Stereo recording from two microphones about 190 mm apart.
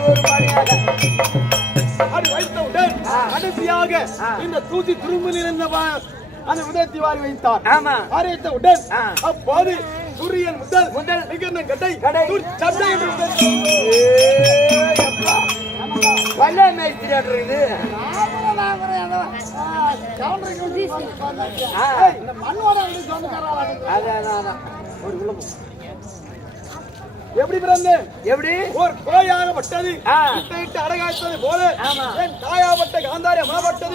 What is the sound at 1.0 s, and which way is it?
Music, 5° right (ahead or behind).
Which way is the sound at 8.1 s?
Centre (ahead or behind).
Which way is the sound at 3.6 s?
Centre (ahead or behind).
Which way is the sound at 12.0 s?
10° left (ahead or behind).